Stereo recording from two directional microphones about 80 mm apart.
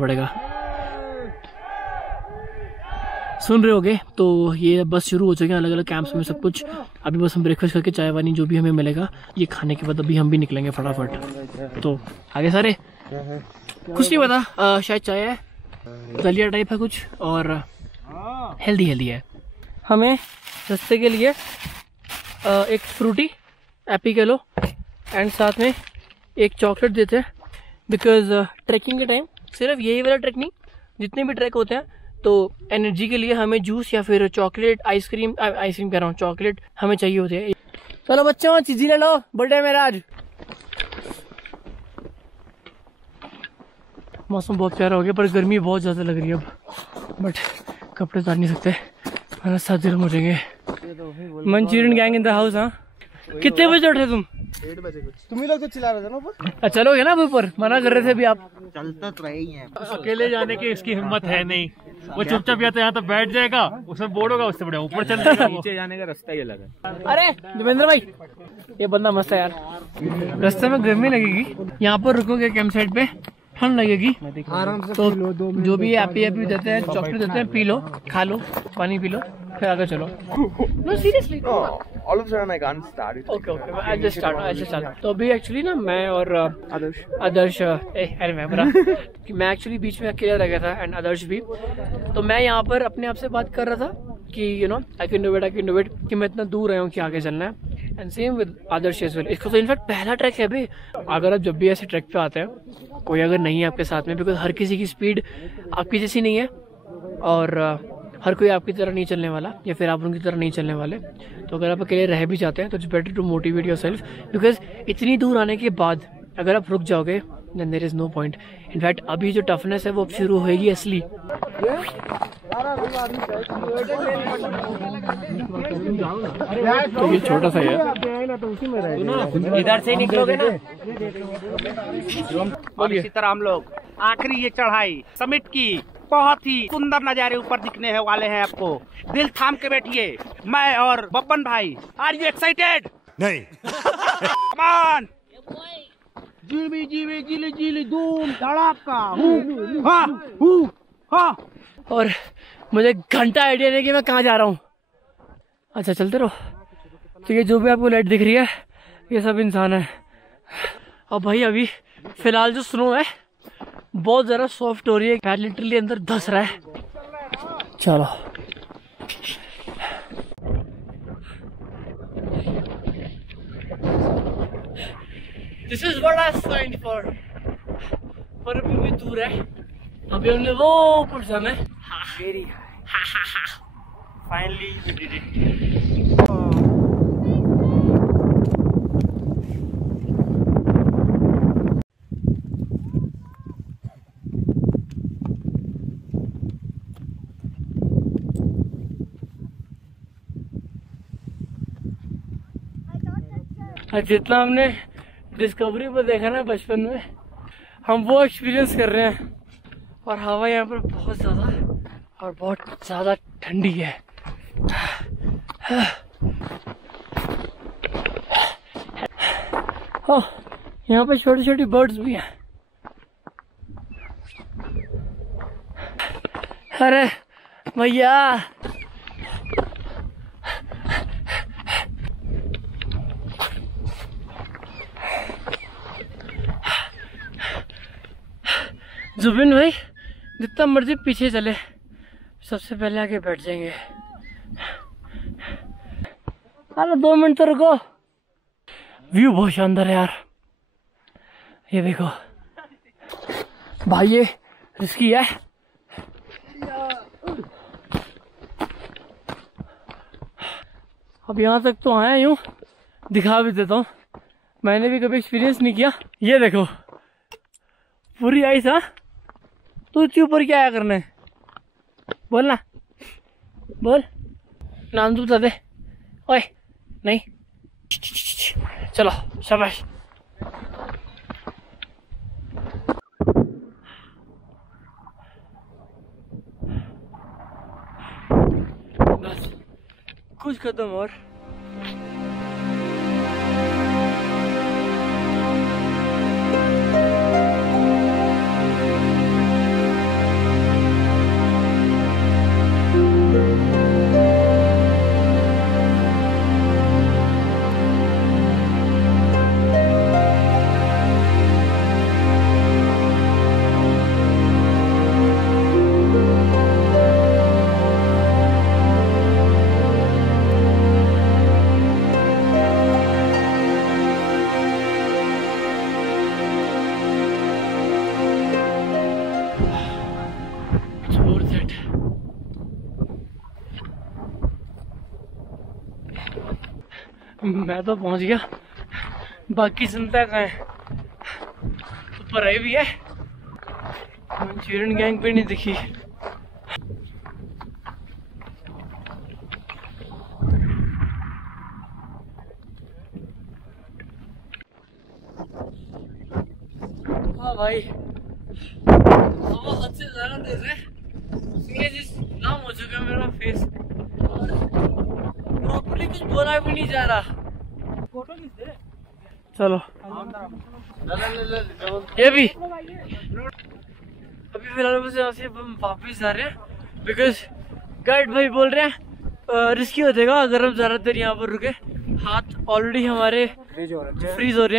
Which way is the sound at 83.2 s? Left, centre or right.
Centre.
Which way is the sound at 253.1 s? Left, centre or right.
Left.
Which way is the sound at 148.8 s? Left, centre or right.
Right.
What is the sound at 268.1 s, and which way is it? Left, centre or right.
Speech, centre.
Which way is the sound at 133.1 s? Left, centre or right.
Centre.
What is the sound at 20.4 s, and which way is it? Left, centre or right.
Speech, centre.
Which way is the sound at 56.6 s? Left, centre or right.
Centre.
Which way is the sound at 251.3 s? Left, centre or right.
Centre.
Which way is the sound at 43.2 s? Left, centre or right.
Centre.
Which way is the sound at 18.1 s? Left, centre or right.
Centre.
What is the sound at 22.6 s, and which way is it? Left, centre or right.
A woman's voice, centre.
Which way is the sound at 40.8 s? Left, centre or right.
Centre.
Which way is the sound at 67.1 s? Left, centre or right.
Right.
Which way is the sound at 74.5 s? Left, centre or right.
Left.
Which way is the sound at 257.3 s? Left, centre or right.
Right.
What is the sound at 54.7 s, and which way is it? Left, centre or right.
Speech, left.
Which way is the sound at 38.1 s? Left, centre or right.
Left.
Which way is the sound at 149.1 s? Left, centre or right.
Right.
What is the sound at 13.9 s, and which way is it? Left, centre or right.
Speech, centre.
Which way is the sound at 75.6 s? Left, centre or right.
Centre.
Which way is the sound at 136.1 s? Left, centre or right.
Left.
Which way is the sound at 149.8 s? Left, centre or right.
Centre.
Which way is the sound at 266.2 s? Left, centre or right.
Centre.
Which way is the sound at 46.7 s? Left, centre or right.
Left.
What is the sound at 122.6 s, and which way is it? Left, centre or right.
Speech, left.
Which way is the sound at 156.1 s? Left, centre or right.
Centre.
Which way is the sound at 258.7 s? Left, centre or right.
Centre.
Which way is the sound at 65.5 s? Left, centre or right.
Left.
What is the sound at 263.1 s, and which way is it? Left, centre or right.
Speech, right.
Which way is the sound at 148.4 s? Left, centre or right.
Right.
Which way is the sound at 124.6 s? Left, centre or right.
Left.